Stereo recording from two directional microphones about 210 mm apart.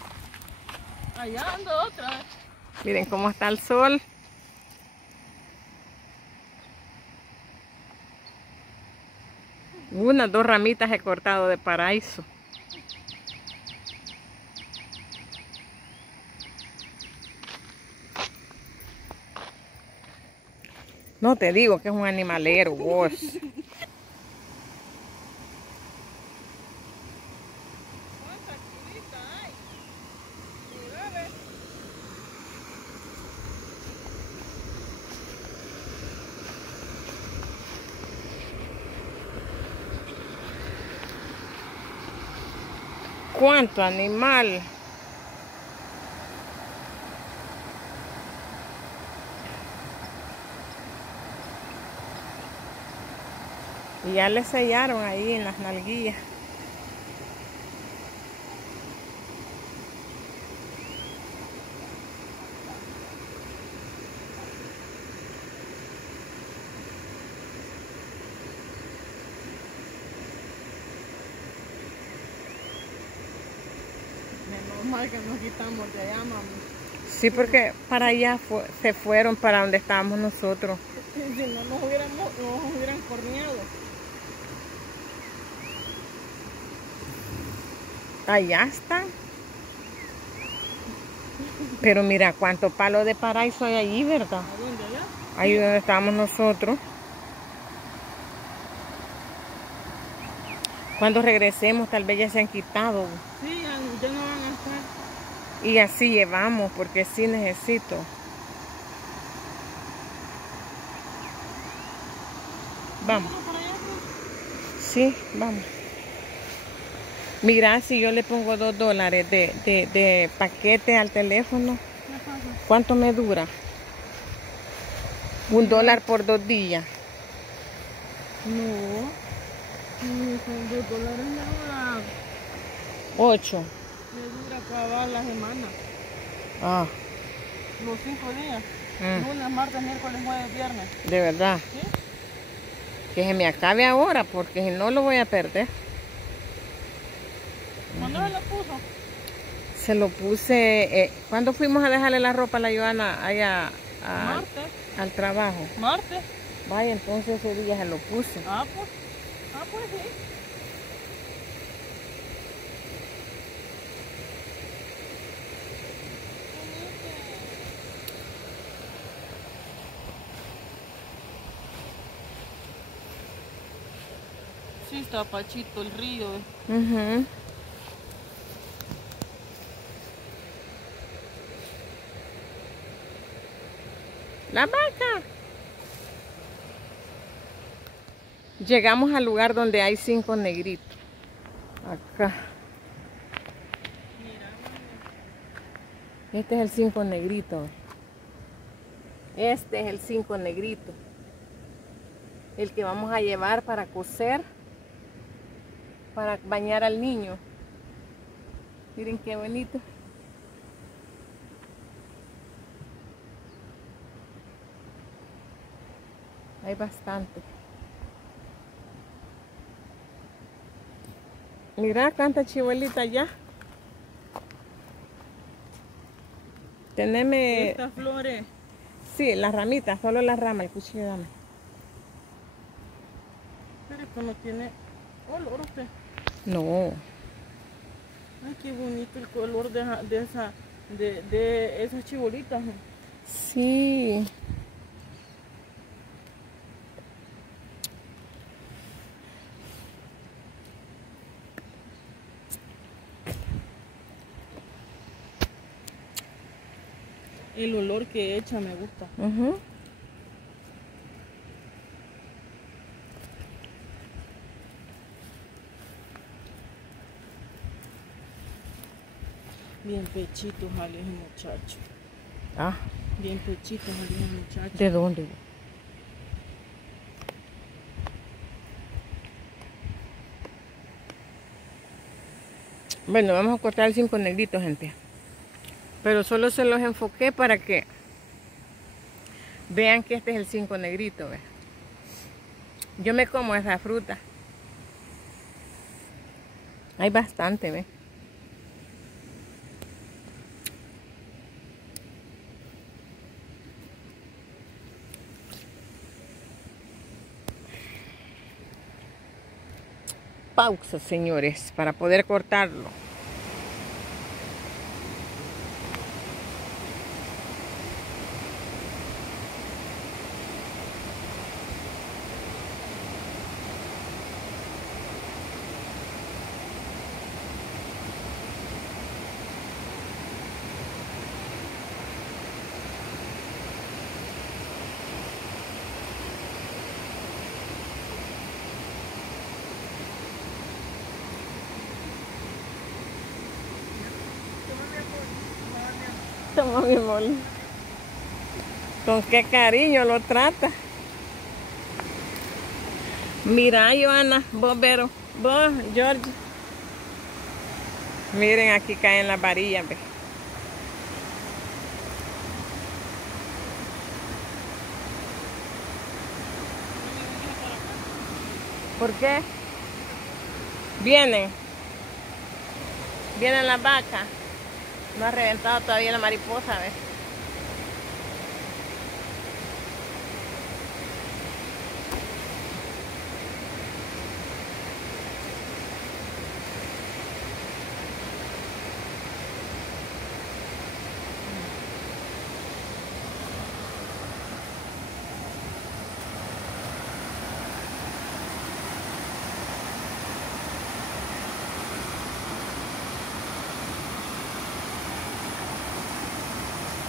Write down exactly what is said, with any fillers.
Allá anda otra. Miren cómo está el sol. Unas dos ramitas he cortado de paraíso. No te digo que es un animalero, vos. ¡Cuánto animal! Y ya le sellaron ahí en las nalguillas. Menos mal que nos quitamos de allá, mami. Sí, porque para allá fue, se fueron para donde estábamos nosotros. Si no nos hubiéramos, nos hubieran corneado. Allá está. Pero mira cuánto palo de paraíso hay allí, ¿verdad? ¿A dónde allá? Ahí donde estábamos nosotros. Cuando regresemos tal vez ya se han quitado. Sí, ya, ya no van a estar. Y así llevamos porque sí necesito. Vamos. Sí, vamos. Mira, si yo le pongo dos dólares de, de, de paquete al teléfono, ¿cuánto me dura? Un dólar por dos días. No, con dos dólares me dura ocho. Me dura para la semana. Ah. Los cinco días. Mm. Lunes, martes, miércoles, jueves, viernes. ¿De verdad? Sí. Que se me acabe ahora, porque si no lo voy a perder. ¿Cuándo se lo puso? Se lo puse... Eh, ¿Cuándo fuimos a dejarle la ropa a la Joana allá a, Martes. al trabajo? Martes. Vaya, entonces ese día se lo puse. Ah, pues. Ah, pues sí. Sí, está pachito el río. Uh-huh. La vaca. Llegamos al lugar donde hay cinco negritos. Acá. Este es el cinco negrito. Este es el cinco negrito. El que vamos a llevar para coser. Para bañar al niño. Miren qué bonito. hay bastante. Mira cuánta chibolita ya. Teneme... Estas flores. Sí, las ramitas, solo las ramas, el cuchillo dame. Pero esto no tiene olor usted. No. Ay, qué bonito el color de, de, esa, de, de esas chibolitas. Sí. El olor que echa me gusta. Uh-huh. Bien pechitos sale ese muchacho. Ah. Bien pechitos sale ese muchacho. ¿De dónde? Bueno, vamos a cortar cinco negritos, gente. Pero solo se los enfoqué para que vean que este es el cinco negrito. ¿Ve? Yo me como esa fruta. Hay bastante, ¿ve? Pausa, señores, para poder cortarlo. Toma mi amor. Con qué cariño lo trata. Mira, Joana, vos, Vero, vos, George. Miren, aquí caen las varillas, ve. ¿Por qué? Vienen. Vienen las vacas. No ha reventado todavía la mariposa, ¿ves?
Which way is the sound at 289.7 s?
Centre (ahead or behind).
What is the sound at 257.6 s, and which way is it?
Speech, 45° left (ahead or behind).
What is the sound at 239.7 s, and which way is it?
Speech, 50° left (ahead or behind).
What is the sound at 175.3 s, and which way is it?
Speech, 5° right (ahead or behind).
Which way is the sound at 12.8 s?
25° left (ahead or behind).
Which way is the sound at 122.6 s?
25° left (ahead or behind).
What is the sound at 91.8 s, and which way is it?
Speech, 5° left (ahead or behind).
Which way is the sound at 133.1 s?
35° left (ahead or behind).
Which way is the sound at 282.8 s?
Centre (ahead or behind).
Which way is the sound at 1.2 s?
Centre (ahead or behind).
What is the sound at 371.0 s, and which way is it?
Speech, 5° left (ahead or behind).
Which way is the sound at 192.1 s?
15° left (ahead or behind).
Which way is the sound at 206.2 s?
10° left (ahead or behind).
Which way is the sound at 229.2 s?
25° left (ahead or behind).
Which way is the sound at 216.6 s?
10° left (ahead or behind).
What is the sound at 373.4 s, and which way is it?
Speech, centre (ahead or behind).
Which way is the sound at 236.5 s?
Centre (ahead or behind).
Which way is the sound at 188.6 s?
5° left (ahead or behind).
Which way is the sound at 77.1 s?
10° left (ahead or behind).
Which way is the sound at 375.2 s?
15° right (ahead or behind).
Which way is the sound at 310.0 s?
15° right (ahead or behind).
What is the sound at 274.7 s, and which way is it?
Speech, 10° left (ahead or behind).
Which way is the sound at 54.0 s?
10° left (ahead or behind).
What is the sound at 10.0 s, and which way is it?
Speech, 5° left (ahead or behind).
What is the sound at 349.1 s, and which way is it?
Speech, 10° left (ahead or behind).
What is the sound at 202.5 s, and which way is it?
Speech, 10° left (ahead or behind).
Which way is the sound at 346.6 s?
15° left (ahead or behind).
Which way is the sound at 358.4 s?
Centre (ahead or behind).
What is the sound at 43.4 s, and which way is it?
Speech, 20° left (ahead or behind).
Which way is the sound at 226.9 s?
30° left (ahead or behind).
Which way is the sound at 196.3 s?
20° left (ahead or behind).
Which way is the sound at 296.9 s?
20° left (ahead or behind).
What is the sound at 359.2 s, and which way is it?
Speech, 5° left (ahead or behind).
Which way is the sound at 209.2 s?
10° left (ahead or behind).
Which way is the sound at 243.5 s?
20° right (ahead or behind).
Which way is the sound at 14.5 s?
25° left (ahead or behind).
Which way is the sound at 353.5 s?
35° left (ahead or behind).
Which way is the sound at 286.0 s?
5° right (ahead or behind).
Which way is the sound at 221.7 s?
15° left (ahead or behind).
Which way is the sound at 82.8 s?
30° right (ahead or behind).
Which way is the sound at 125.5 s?
15° left (ahead or behind).